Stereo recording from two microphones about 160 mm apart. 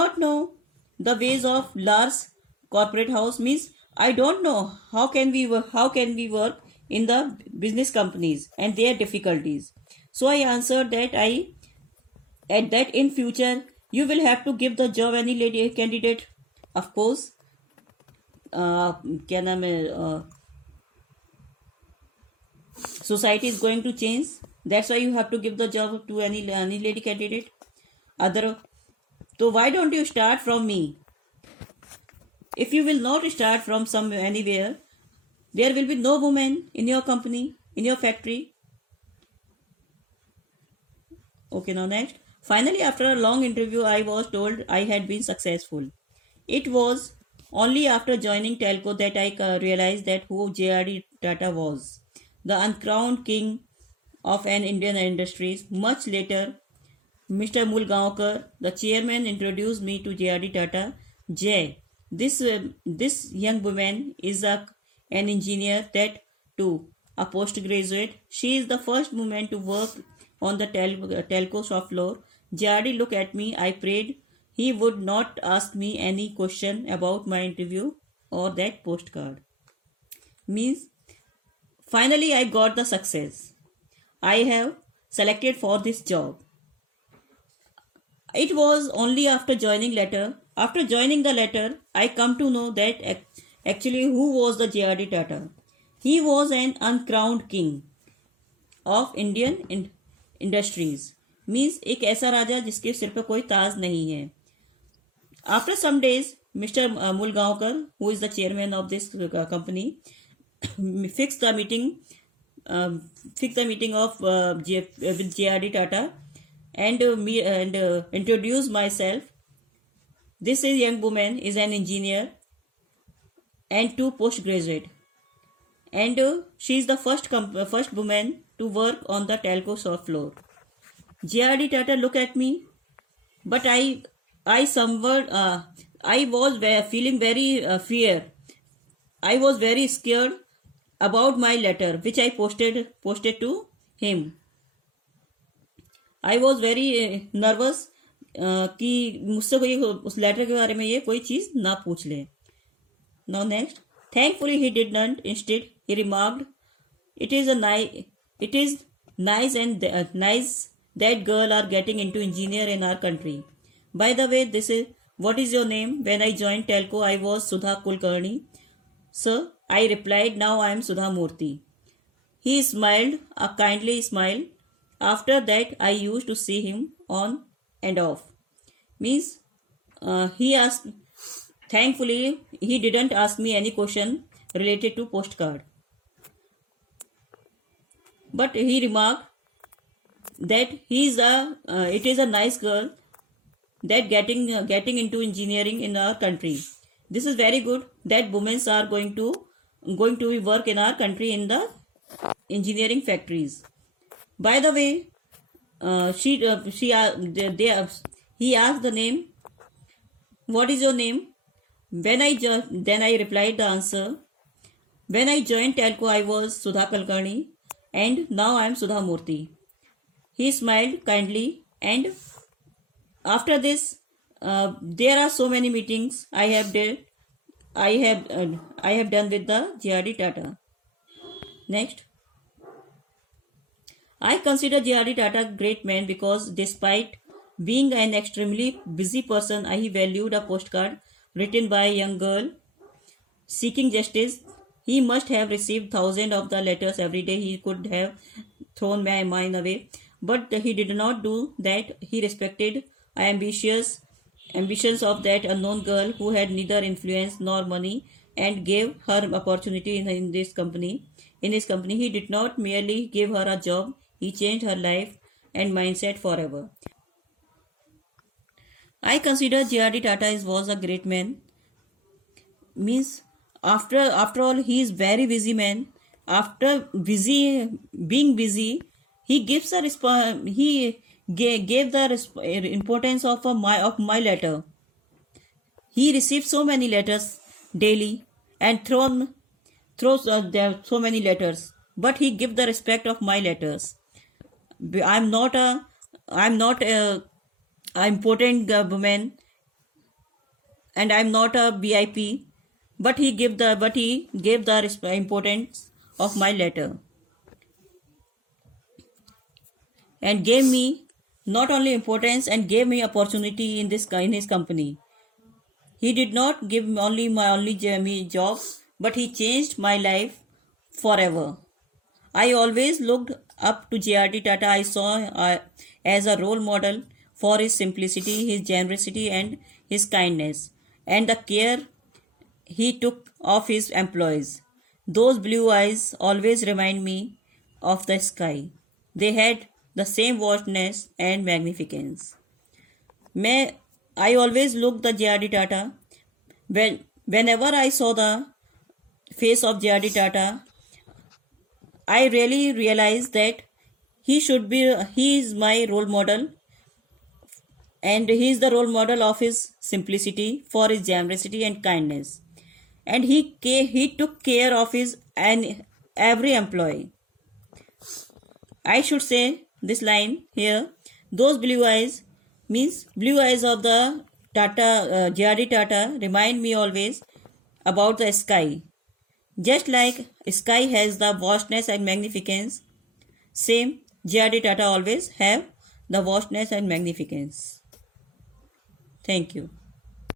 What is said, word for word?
not know the ways of large corporate house means I don't know how can we work, how can we work in the business companies and their difficulties. So I answered that I at that in future you will have to give the job any lady candidate. Of course, uh, क्या नाम है, society is going to change. That's why you have to give the job to any any lady candidate. Other, so why don't you start from me? If you will not start from some anywhere, there will be no woman in your company, in your factory. Okay, now next. Finally, after a long interview, I was told I had been successful. It was only after joining Telco that I realized that who J R D Tata was, the uncrowned king of an Indian industries. Much later, Mister Mulgaonkar, the chairman, introduced me to J R D Tata. Jay, this uh, this young woman is a an engineer, that too a postgraduate. She is the first woman to work on the tel- telco shop floor. J R D looked at me. I prayed he would not ask me any question about my interview or that postcard. Means, finally I got the success. I have selected for this job. It was only after joining letter. After joining the letter, I come to know that actually who was the J R D Tata. He was an uncrowned king of Indian in- industries. Means एक ऐसा राजा जिसके सिर पर कोई ताज नहीं है. After some days, Mister Mulgaonkar, who is the chairman of this company, fixed the meeting, um, fixed the meeting of uh, J- with J R D Tata, and uh, me and uh, introduced myself. This is young woman is an engineer and two postgraduate, and uh, she is the first comp- first woman to work on the telco shop floor. J R D Tata looked at me, but I I somewhat uh, I was ve- feeling very uh, fear. I was very scared about my letter which I posted posted to him. I was very uh, nervous uh, कि मुझसे कोई उस letter के बारे में ये कोई चीज ना पूछ ले. Now next, thankfully he did not. Instead, he remarked, "It is a nice, it is nice and th- uh, nice that girl are getting into engineer in our country. By the way, this is what is your name? When I joined Telco, I was Sudha Kulkarni. Sir, I replied, now I am Sudha Murthy. He smiled a kindly smile. After that, I used to see him on and off. Means uh, he asked. Thankfully, he didn't ask me any question related to postcard. But he remarked that he is a uh, it is a nice girl that getting uh, getting into engineering in our country. This is very good that women are going to going to work in our country in the engineering factories. By the way, uh, she uh, she uh, they, they uh, he asked the name. What is your name? When I jo- then I replied the answer. When I joined Telco, I was Sudha Kulkarni, and now I am Sudha Murthy. He smiled kindly, and after this, uh, there are so many meetings I have did. I have uh, I have done with the J R D Tata. Next, I consider J R D Tata a great man because despite being an extremely busy person, I valued a postcard written by a young girl seeking justice. He must have received thousands of the letters every day. He could have thrown my mind away, but he did not do that. He respected ambitious ambitions of that unknown girl who had neither influence nor money, and gave her opportunity in, in this company. In his company, he did not merely give her a job. He changed her life and mindset forever. I consider J R D Tata was a great man. Means after after all, he is very busy man. After busy being busy, he gives a resp- he gave, gave the resp- importance of a my of my letter. He received so many letters daily and thrown throws uh, there so many letters, but he give the respect of my letters. I'm not a I'm not a, a important woman, and I'm not a V I P, but he give the but he gave the resp- importance of my letter, and gave me not only importance and gave me opportunity in this in his company. He did not give me only my only me jobs, but he changed my life forever. I always looked up to J R D Tata. I saw uh, as a role model for his simplicity, his generosity, and his kindness, and the care he took of his employees. Those blue eyes always remind me of the sky. They had the same vastness and magnificence. May I always looked the J R D Tata. When whenever I saw the face of J R D Tata, I really realized that he should be he is my role model, and he is the role model of his simplicity, for his generosity and kindness, and he he took care of his and every employee. I should say this line here. Those blue eyes means blue eyes of the Tata uh, J R D Tata remind me always about the sky. Just like sky has the vastness and magnificence, same J R D Tata always have the vastness and magnificence. Thank you.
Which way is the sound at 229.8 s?
35° right (ahead or behind).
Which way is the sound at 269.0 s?
45° right (ahead or behind).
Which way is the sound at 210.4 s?
40° right (ahead or behind).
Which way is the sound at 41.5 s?
35° right (ahead or behind).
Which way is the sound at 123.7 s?
35° right (ahead or behind).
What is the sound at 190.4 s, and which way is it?
Speech, 40° right (ahead or behind).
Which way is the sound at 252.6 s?
40° right (ahead or behind).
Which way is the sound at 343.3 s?
45° right (ahead or behind).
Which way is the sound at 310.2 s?
40° right (ahead or behind).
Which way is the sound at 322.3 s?
45° right (ahead or behind).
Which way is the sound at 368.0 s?
30° left (ahead or behind).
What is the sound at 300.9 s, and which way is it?
Speech, 50° right (ahead or behind).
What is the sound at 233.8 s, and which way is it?
Speech, 40° right (ahead or behind).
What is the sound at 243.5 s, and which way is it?
Speech, 35° right (ahead or behind).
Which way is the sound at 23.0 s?
30° right (ahead or behind).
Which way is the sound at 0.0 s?
35° right (ahead or behind).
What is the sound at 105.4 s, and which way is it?
Speech, 35° right (ahead or behind).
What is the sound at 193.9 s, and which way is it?
Speech, 40° right (ahead or behind).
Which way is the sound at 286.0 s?
45° right (ahead or behind).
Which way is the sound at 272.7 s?
40° right (ahead or behind).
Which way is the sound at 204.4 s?
40° right (ahead or behind).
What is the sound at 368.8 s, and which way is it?
Speech, 45° right (ahead or behind).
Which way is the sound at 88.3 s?
30° right (ahead or behind).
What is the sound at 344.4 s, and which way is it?
Speech, 45° right (ahead or behind).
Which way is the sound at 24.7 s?
30° right (ahead or behind).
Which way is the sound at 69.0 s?
35° right (ahead or behind).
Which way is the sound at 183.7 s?
40° right (ahead or behind).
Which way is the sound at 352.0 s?
50° right (ahead or behind).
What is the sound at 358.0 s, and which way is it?
Speech, 40° right (ahead or behind).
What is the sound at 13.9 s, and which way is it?
Speech, 30° right (ahead or behind).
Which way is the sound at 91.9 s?
35° right (ahead or behind).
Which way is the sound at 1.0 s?
35° right (ahead or behind).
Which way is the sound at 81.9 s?
35° right (ahead or behind).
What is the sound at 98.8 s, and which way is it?
Speech, 35° right (ahead or behind).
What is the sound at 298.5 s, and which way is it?
Speech, 50° right (ahead or behind).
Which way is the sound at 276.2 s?
45° right (ahead or behind).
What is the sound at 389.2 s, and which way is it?
Speech, 45° right (ahead or behind).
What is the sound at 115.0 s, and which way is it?
Speech, 40° right (ahead or behind).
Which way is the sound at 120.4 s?
40° right (ahead or behind).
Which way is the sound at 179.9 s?
40° right (ahead or behind).